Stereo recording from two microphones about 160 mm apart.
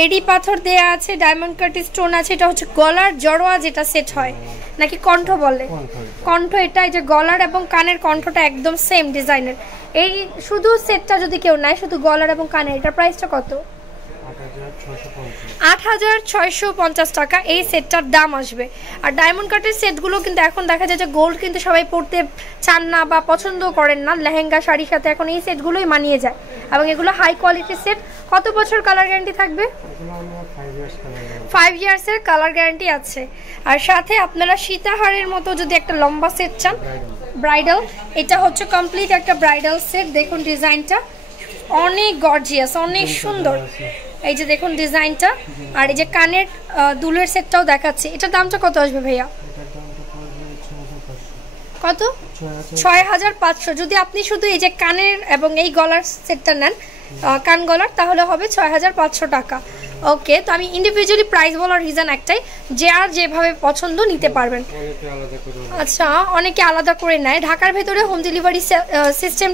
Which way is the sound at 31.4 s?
5° left (ahead or behind).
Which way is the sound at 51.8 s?
20° right (ahead or behind).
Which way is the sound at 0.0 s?
Centre (ahead or behind).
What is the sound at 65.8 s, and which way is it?
A woman's voice, 5° right (ahead or behind).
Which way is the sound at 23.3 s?
Centre (ahead or behind).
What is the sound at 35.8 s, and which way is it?
A woman's voice, 15° left (ahead or behind).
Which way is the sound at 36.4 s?
Centre (ahead or behind).